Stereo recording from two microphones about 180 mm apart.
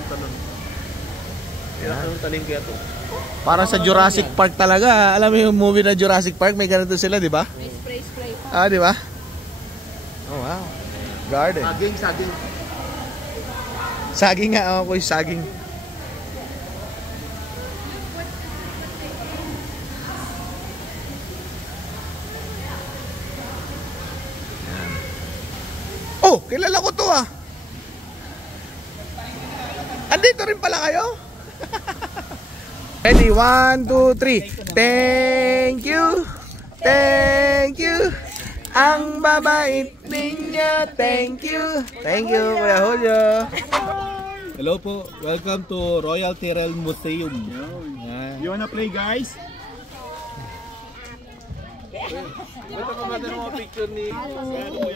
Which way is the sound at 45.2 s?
35° left (ahead or behind).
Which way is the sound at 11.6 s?
20° left (ahead or behind).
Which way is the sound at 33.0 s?
5° right (ahead or behind).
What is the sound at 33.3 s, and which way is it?
Speech, 15° right (ahead or behind).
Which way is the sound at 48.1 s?
35° left (ahead or behind).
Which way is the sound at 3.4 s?
25° right (ahead or behind).